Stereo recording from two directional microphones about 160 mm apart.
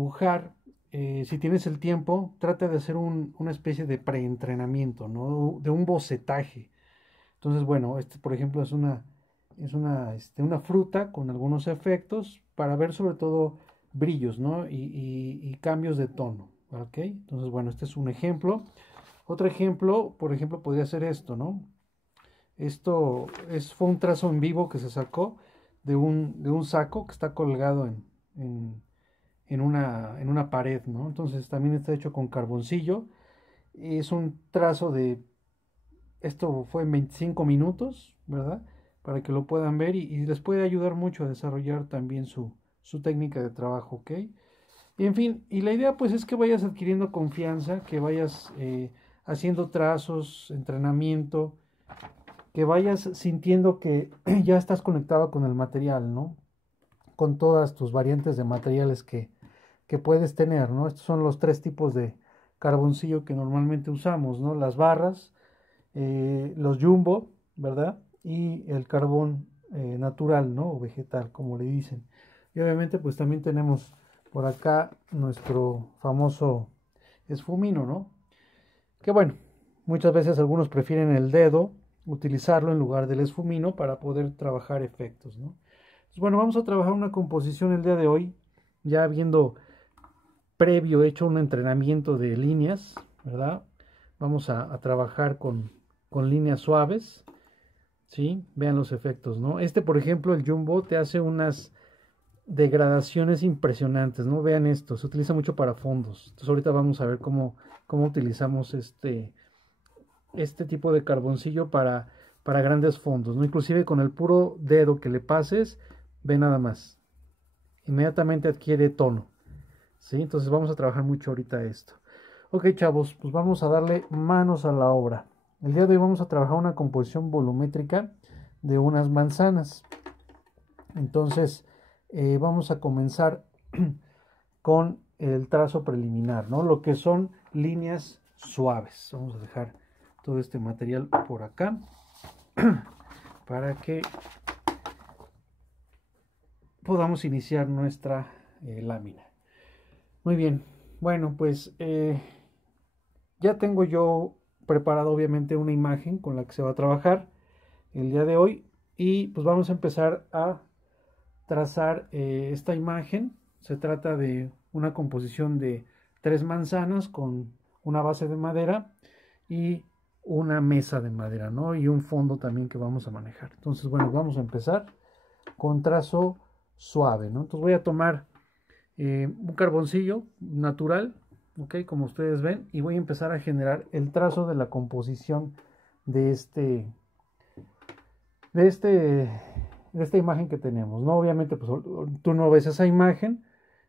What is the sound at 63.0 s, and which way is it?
Speech, centre (ahead or behind).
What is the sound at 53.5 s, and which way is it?
Speech, 20° right (ahead or behind).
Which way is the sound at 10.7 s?
5° right (ahead or behind).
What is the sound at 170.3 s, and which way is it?
Speech, 20° right (ahead or behind).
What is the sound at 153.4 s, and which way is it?
Speech, centre (ahead or behind).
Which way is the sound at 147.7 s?
15° right (ahead or behind).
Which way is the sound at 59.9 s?
25° left (ahead or behind).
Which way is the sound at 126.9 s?
30° left (ahead or behind).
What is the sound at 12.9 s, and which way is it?
Speech, 20° right (ahead or behind).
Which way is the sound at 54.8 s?
15° left (ahead or behind).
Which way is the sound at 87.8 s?
Centre (ahead or behind).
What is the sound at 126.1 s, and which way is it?
Speech, 15° left (ahead or behind).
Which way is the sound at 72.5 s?
25° left (ahead or behind).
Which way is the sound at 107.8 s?
30° right (ahead or behind).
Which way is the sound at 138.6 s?
5° left (ahead or behind).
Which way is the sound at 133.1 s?
25° left (ahead or behind).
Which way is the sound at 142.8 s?
Centre (ahead or behind).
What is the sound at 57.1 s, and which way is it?
Speech, 40° left (ahead or behind).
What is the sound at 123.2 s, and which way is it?
Speech, 25° left (ahead or behind).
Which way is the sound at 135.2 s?
5° right (ahead or behind).